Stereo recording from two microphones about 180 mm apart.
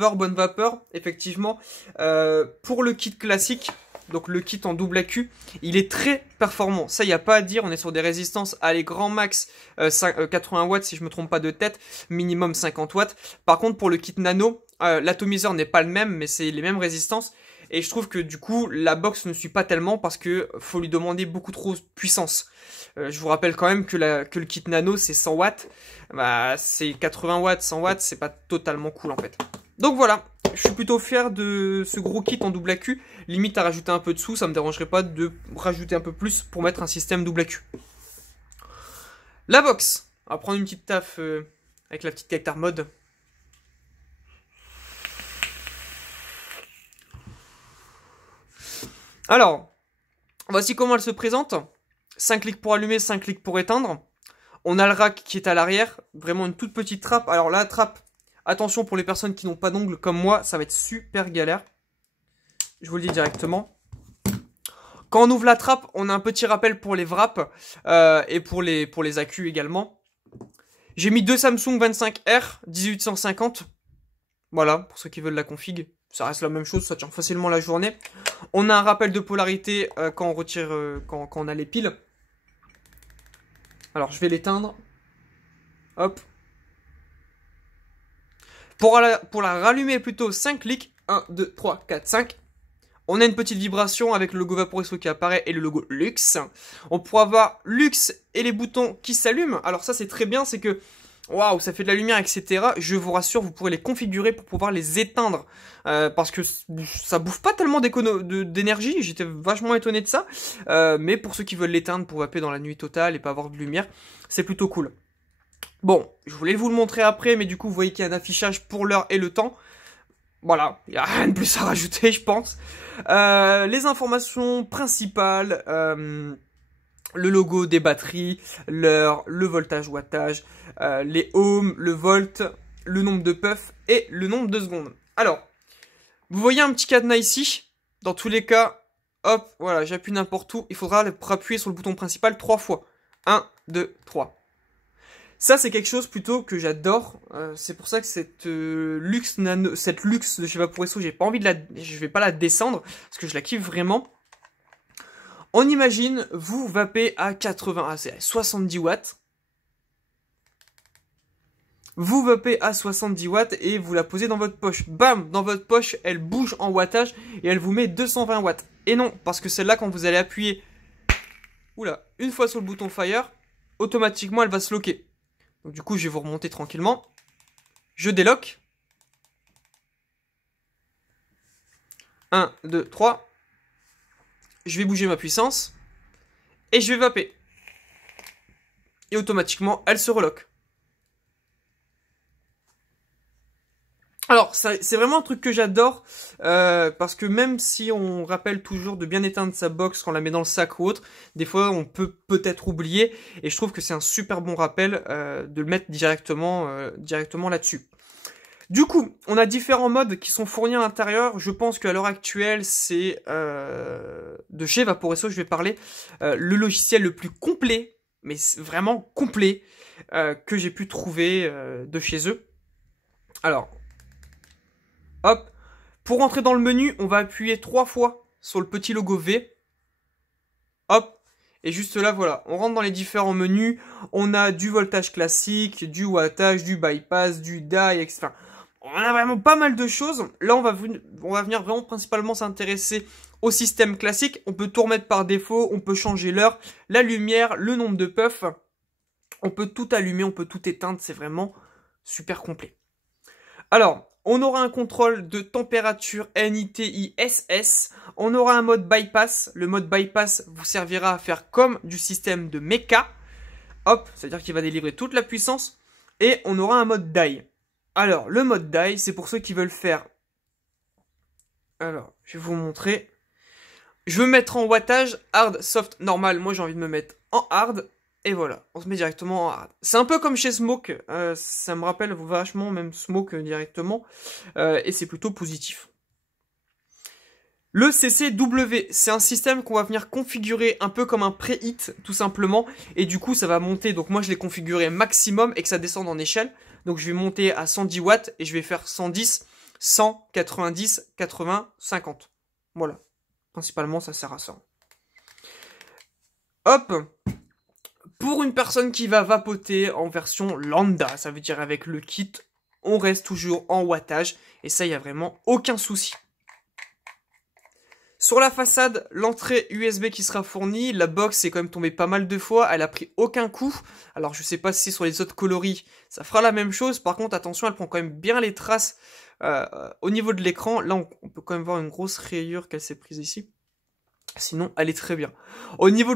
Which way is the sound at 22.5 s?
Centre (ahead or behind).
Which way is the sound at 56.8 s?
10° right (ahead or behind).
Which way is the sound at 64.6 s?
5° left (ahead or behind).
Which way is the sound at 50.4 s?
Centre (ahead or behind).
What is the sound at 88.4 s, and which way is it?
Speech, centre (ahead or behind).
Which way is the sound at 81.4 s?
15° right (ahead or behind).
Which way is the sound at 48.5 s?
5° left (ahead or behind).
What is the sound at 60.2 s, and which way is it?
Speech, 10° left (ahead or behind).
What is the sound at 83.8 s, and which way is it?
Speech, 10° right (ahead or behind).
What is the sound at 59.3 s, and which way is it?
Speech, 20° right (ahead or behind).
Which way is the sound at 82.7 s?
Centre (ahead or behind).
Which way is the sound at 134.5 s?
5° left (ahead or behind).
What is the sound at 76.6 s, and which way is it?
Speech, 20° left (ahead or behind).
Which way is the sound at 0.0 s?
5° right (ahead or behind).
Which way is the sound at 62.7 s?
15° left (ahead or behind).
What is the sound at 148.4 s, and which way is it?
Speech, centre (ahead or behind).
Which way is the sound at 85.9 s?
5° right (ahead or behind).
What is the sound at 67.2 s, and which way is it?
Speech, centre (ahead or behind).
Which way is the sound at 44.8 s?
15° right (ahead or behind).